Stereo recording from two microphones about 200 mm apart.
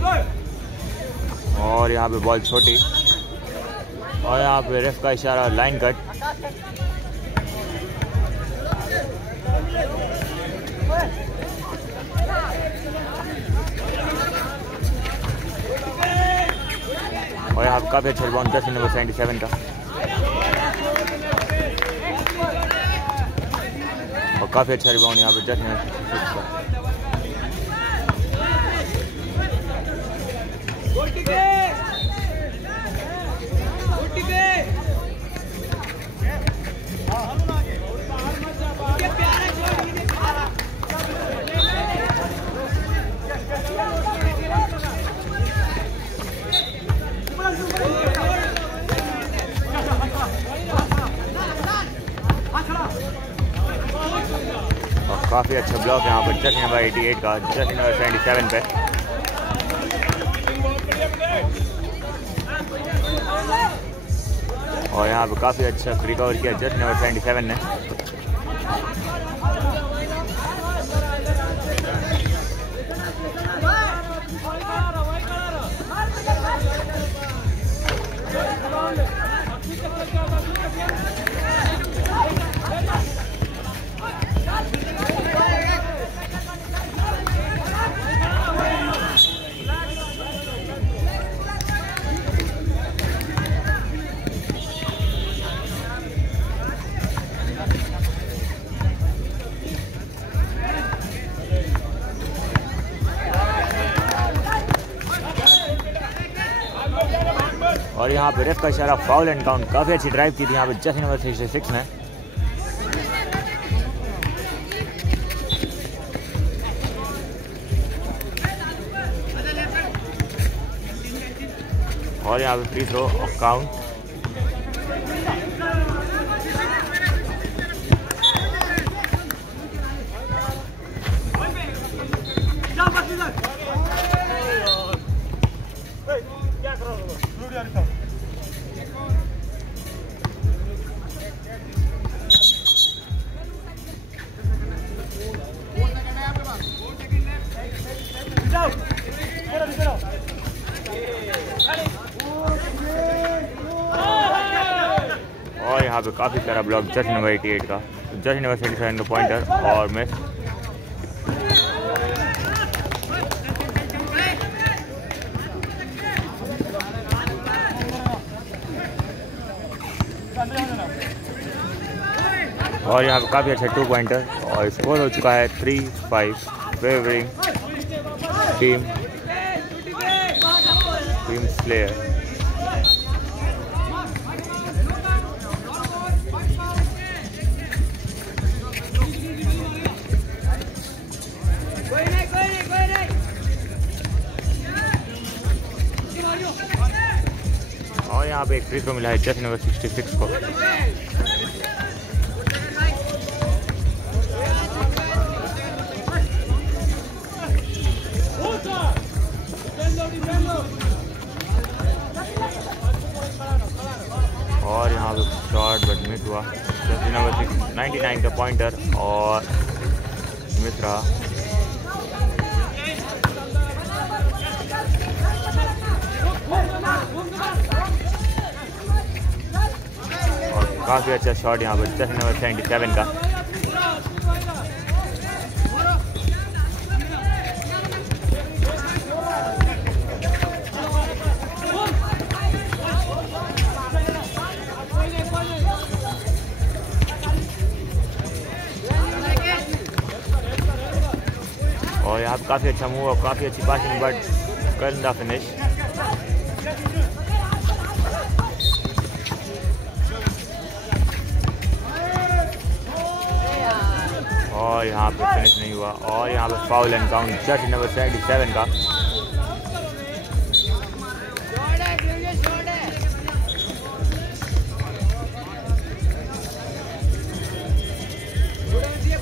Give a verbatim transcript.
और यहाँ पे बॉल छोटी और यहाँ पे रेफ का इशारा लाइन कट। और यहाँ काफी अच्छा रिबाउंड दस नंबर सेवेंटी सेवन का और काफी अच्छा रिबाउंड यहाँ पे जस्ट नंबर सिक्स का। काफ़ी अच्छा ब्लॉक यहाँ पर जस्ट नंबर अठासी का जस्ट नंबर सतहत्तर पे। और यहाँ पे काफ़ी अच्छा रिकवर किया जस्ट नंबर सतहत्तर ने। और यहाँ पे रेफ का इशारा फाउल एंड काउंट। काफ़ी अच्छी ड्राइव की थी यहाँ पे जस्ट नंबर सिक्सटी सिक्स ने। और यहाँ पे फ्री थ्रो काउंट। और यहाँ पे काफ़ी सारा ब्लॉक जस्ट नंबर अठासी का जस्ट नंबर सैंतालीस का पॉइंटर और मिस। और यहाँ पे काफ़ी अच्छा टू पॉइंटर और स्कोर हो चुका है three five favouring team team slayer. और यहाँ पे एक फ्री थ्रो मिला है जस्ट नंबर सिक्सटी सिक्स को। और यहाँ पे शॉर्ट बट मिस हुआ just number six ninety nine का पॉइंटर और मिस रहा। काफ़ी अच्छा शॉट यहाँ पर जस्ट नंबर सेवेंटी सेवन का। और यहाँ पर काफ़ी अच्छा मूव और काफ़ी अच्छी पासिंग बट गंदा फिनिश। और यहाँ पे फिनिश नहीं हुआ और यहाँ पे foul and count just number seventy seven का।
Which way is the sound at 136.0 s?
15° right (ahead or behind).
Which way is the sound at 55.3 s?
15° right (ahead or behind).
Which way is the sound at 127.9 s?
35° left (ahead or behind).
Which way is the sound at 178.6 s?
20° right (ahead or behind).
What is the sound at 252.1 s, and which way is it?
Speech, 10° right (ahead or behind).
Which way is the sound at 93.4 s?
55° left (ahead or behind).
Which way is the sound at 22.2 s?
35° right (ahead or behind).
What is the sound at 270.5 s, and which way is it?
Music, 50° left (ahead or behind).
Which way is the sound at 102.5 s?
10° left (ahead or behind).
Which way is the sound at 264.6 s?
10° right (ahead or behind).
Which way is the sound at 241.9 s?
55° left (ahead or behind).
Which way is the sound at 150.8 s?
50° left (ahead or behind).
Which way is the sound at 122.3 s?
10° right (ahead or behind).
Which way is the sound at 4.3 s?
25° right (ahead or behind).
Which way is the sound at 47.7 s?
55° left (ahead or behind).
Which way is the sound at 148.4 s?
60° left (ahead or behind).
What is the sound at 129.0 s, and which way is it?
Basketball bounce, 55° left (ahead or behind).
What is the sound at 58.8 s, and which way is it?
Music, 50° left (ahead or behind).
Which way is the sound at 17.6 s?
20° right (ahead or behind).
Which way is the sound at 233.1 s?
55° left (ahead or behind).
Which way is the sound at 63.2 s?
10° left (ahead or behind).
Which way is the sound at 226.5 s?
5° left (ahead or behind).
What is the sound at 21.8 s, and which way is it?
Crowd, 35° right (ahead or behind).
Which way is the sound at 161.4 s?
55° left (ahead or behind).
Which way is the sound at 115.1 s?
50° left (ahead or behind).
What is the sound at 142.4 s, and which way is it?
Smoke detector, 15° right (ahead or behind).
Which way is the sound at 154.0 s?
5° left (ahead or behind).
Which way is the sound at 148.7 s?
55° left (ahead or behind).